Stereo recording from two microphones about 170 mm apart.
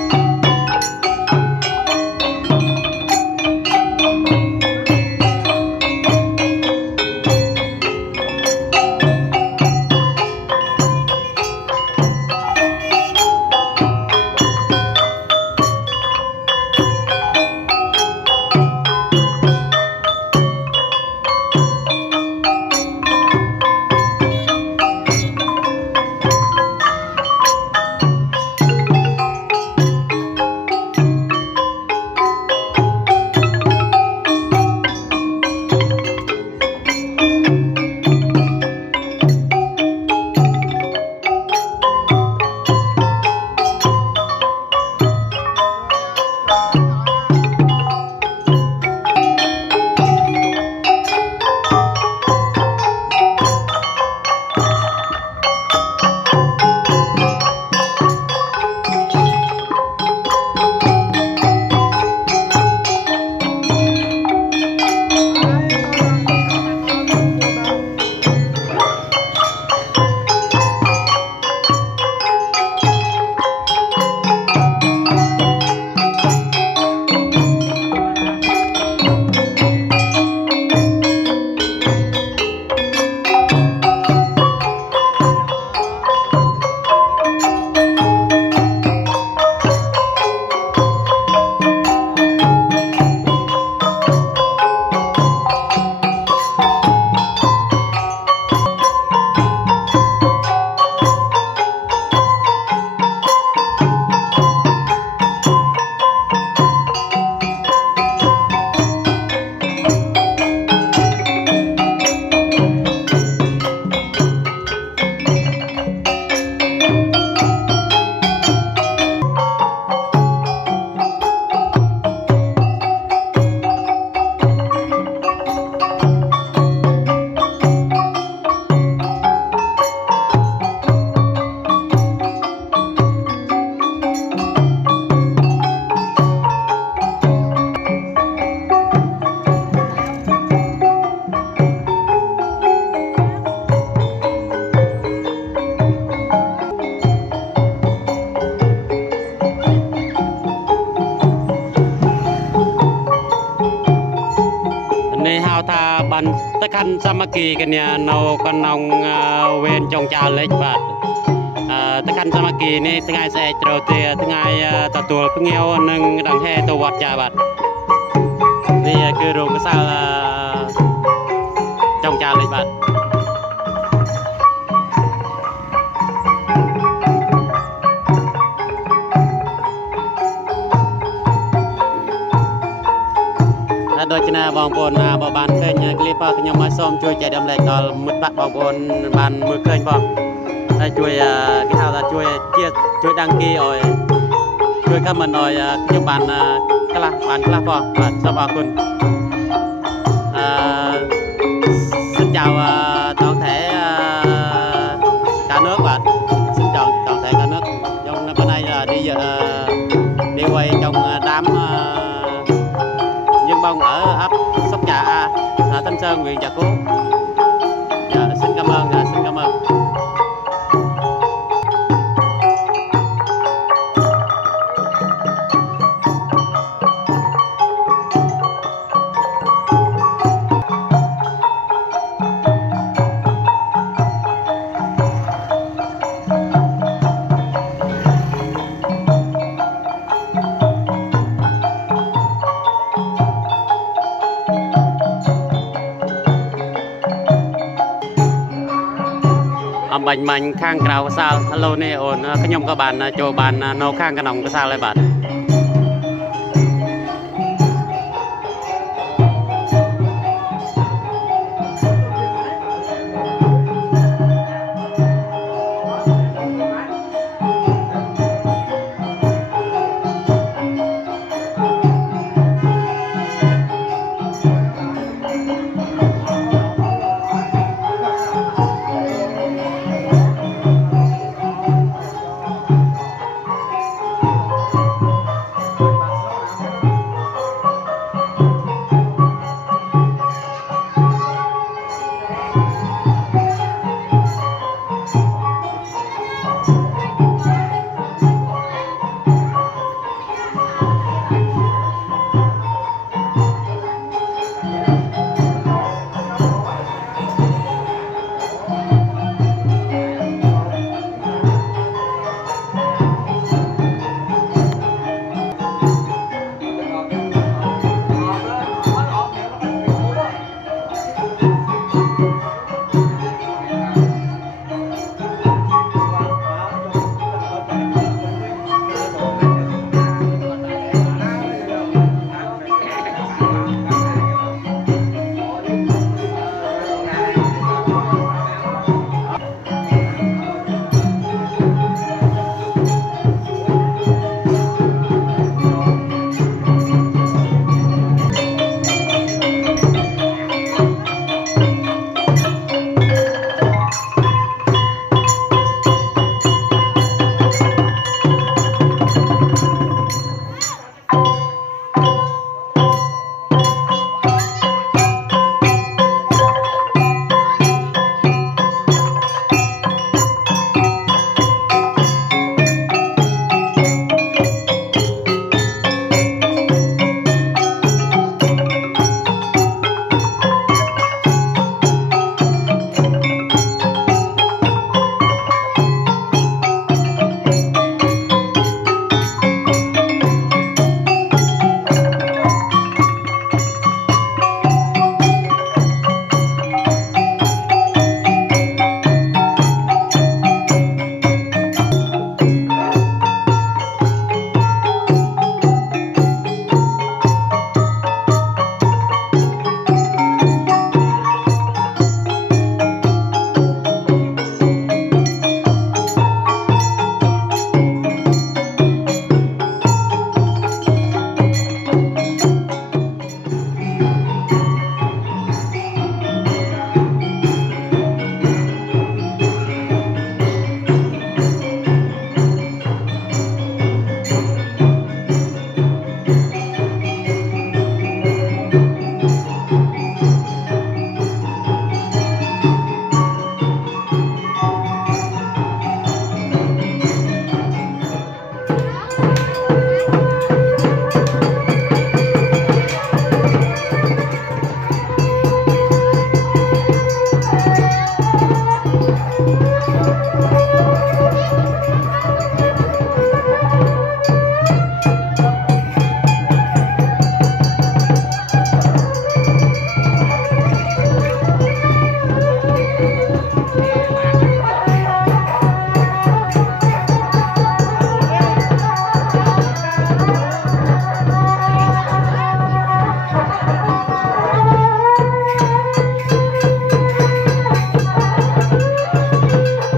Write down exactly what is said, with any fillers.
ตะคันสามัคคีกันเนี่ยเรากันนองเวนจงจาเล็กบาทตะคันสามัคคีนี่ทั้งไงเสกโรเตียทั้งไงตัวตัวเงี้ยวนึงดังแห่ตัววัดจ่าบาทนี่คือรูปสาวจงจาเล็กบาทโดยชนะบางคนบางบ้านเคยคลิปก็ยังมาซ้อมช่วยใจดำแรงตอนมุดปะบางคนบ้านมือเคยบอกได้ช่วยที่เขาจะช่วยเชี่ยช่วยดังกี้อ่อยช่วยข้ามันอ่อยที่บ้านกล้าบ้านกล้าพอบ้านสบายคุณxin chào toàn thể cả nước bạn xin chào toàn thể cả nước trong bữa nay là đi đi quay trong đám dân bông ở ấp Sóc Trà A, xã Thanh Sơn, huyện Trà Cú. Dạ, xin cảm ơn, xin cảm ơn. អំបញ្ញមាញ់ខាងក្រៅកសាលឥឡូវនេះអូនខ្ញុំក៏បានចូលបាននៅខាងក្នុងកសាលដែរបាទ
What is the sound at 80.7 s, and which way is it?
Music, 10° right (ahead or behind).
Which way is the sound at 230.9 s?
30° left (ahead or behind).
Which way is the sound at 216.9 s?
35° left (ahead or behind).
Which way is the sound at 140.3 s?
55° right (ahead or behind).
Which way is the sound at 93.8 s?
15° left (ahead or behind).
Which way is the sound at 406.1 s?
15° right (ahead or behind).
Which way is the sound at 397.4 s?
25° right (ahead or behind).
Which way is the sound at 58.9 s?
10° right (ahead or behind).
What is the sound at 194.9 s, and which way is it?
Music, 5° right (ahead or behind).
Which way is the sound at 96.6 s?
30° left (ahead or behind).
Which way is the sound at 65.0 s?
5° right (ahead or behind).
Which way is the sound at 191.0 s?
5° right (ahead or behind).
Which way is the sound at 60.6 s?
10° right (ahead or behind).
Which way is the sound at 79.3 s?
20° right (ahead or behind).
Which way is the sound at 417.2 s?
15° right (ahead or behind).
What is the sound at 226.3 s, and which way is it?
Music, 40° right (ahead or behind).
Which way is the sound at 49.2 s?
Centre (ahead or behind).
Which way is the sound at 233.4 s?
25° left (ahead or behind).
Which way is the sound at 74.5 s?
35° right (ahead or behind).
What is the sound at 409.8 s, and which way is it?
Music, 15° right (ahead or behind).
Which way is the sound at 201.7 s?
5° right (ahead or behind).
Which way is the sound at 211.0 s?
15° right (ahead or behind).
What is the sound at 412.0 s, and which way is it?
Music, 15° right (ahead or behind).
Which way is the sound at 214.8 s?
10° right (ahead or behind).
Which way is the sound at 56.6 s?
Centre (ahead or behind).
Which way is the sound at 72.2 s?
5° right (ahead or behind).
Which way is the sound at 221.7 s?
60° right (ahead or behind).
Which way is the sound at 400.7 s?
5° right (ahead or behind).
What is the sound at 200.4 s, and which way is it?
Music, 5° right (ahead or behind).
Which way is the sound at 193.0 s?
5° right (ahead or behind).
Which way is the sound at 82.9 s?
Centre (ahead or behind).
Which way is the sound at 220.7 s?
30° left (ahead or behind).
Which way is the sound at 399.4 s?
15° right (ahead or behind).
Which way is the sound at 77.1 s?
30° right (ahead or behind).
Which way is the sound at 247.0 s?
40° left (ahead or behind).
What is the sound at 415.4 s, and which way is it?
Music, 15° right (ahead or behind).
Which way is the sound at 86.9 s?
15° left (ahead or behind).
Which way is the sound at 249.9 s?
5° right (ahead or behind).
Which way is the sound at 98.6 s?
Centre (ahead or behind).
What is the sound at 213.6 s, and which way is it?
Speech, 10° right (ahead or behind).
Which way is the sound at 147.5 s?
35° left (ahead or behind).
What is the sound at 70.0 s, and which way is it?
Music, 5° right (ahead or behind).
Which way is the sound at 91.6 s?
20° left (ahead or behind).